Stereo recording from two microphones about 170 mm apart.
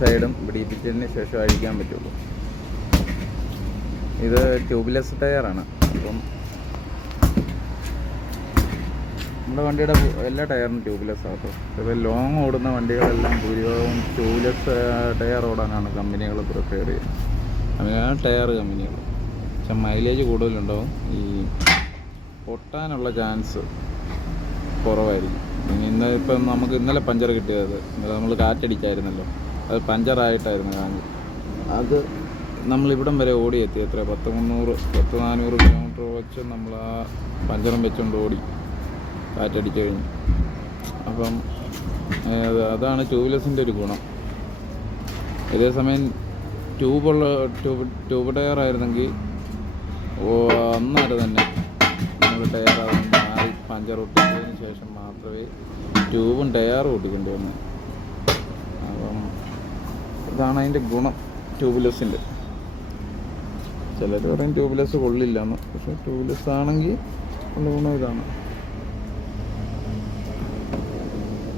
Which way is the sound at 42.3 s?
30° left (ahead or behind).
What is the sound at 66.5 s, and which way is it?
Speech, 30° left (ahead or behind).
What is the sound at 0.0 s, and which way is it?
Speech, 20° left (ahead or behind).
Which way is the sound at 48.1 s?
30° left (ahead or behind).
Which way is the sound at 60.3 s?
25° left (ahead or behind).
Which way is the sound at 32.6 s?
25° left (ahead or behind).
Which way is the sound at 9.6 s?
20° left (ahead or behind).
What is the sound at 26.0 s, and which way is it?
Speech, 35° left (ahead or behind).